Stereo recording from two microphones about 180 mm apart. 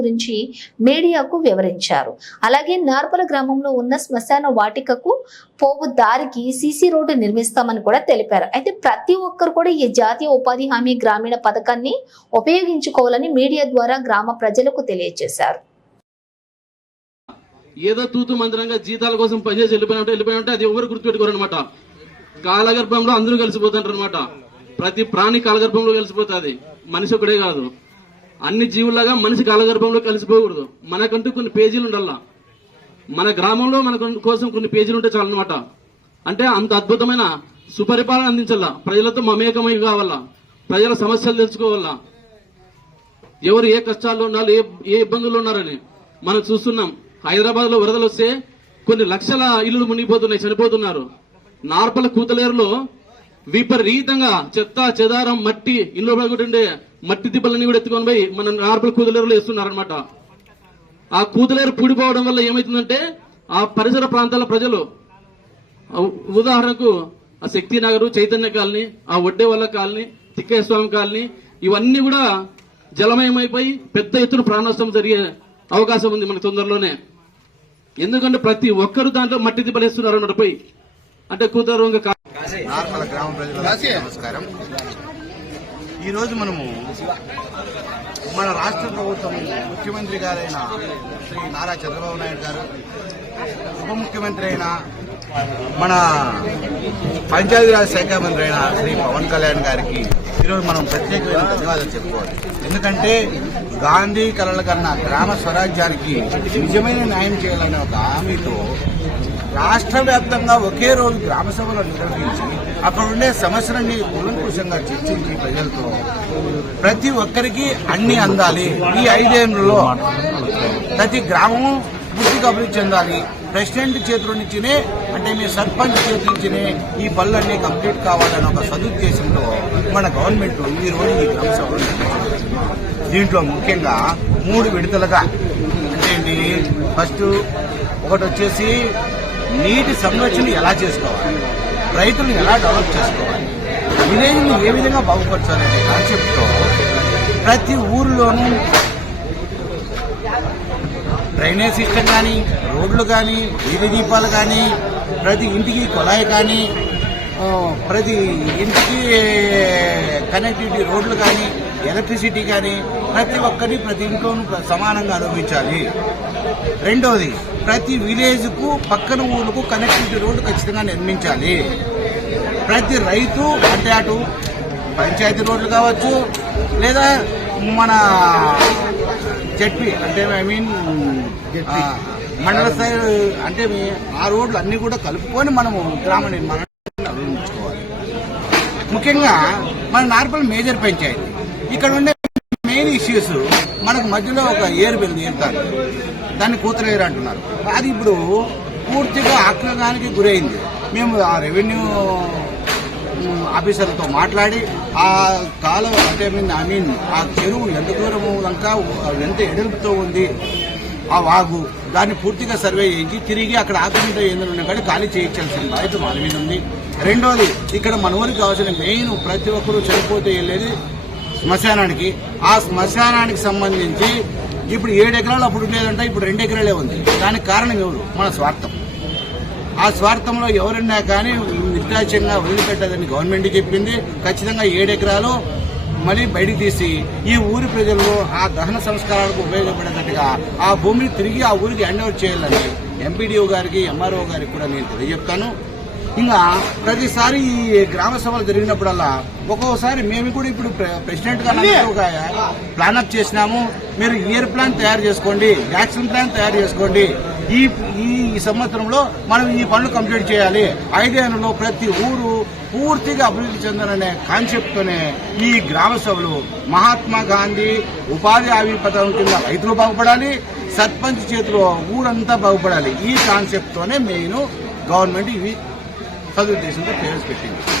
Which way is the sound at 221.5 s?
Centre (ahead or behind).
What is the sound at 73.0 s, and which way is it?
A man's voice, 15° left (ahead or behind).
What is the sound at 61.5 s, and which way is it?
A man's voice, 15° left (ahead or behind).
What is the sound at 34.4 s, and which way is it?
A man's voice, 15° left (ahead or behind).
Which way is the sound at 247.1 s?
Centre (ahead or behind).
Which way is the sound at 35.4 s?
15° left (ahead or behind).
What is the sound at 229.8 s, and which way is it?
A man's voice, centre (ahead or behind).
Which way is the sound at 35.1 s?
10° right (ahead or behind).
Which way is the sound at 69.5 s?
15° left (ahead or behind).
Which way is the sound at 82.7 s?
Centre (ahead or behind).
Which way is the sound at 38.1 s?
10° right (ahead or behind).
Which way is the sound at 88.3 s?
Centre (ahead or behind).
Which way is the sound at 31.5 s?
10° right (ahead or behind).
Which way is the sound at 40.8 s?
10° left (ahead or behind).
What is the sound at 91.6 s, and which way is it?
A man's voice, centre (ahead or behind).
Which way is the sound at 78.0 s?
15° left (ahead or behind).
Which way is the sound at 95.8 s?
Centre (ahead or behind).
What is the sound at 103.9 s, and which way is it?
A man's voice, centre (ahead or behind).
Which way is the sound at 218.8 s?
Centre (ahead or behind).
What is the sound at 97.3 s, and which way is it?
A man's voice, 5° left (ahead or behind).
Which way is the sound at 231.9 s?
Centre (ahead or behind).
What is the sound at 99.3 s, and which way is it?
A man's voice, centre (ahead or behind).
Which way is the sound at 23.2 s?
20° left (ahead or behind).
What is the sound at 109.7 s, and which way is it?
A man's voice, centre (ahead or behind).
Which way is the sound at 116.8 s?
5° right (ahead or behind).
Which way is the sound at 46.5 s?
20° left (ahead or behind).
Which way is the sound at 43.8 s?
20° left (ahead or behind).